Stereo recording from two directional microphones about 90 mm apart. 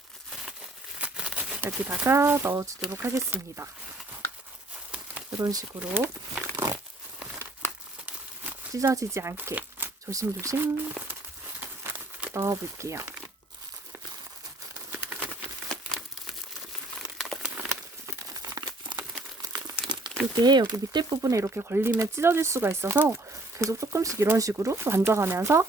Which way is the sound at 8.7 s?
35° right (ahead or behind).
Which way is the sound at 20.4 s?
45° right (ahead or behind).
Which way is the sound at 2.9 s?
30° right (ahead or behind).